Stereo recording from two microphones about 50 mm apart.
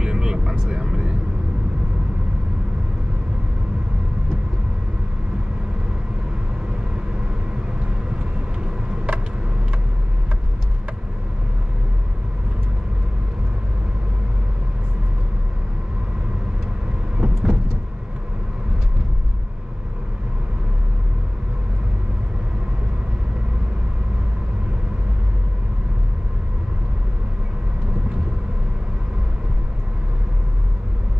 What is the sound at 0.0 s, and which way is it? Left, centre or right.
Vehicle, centre.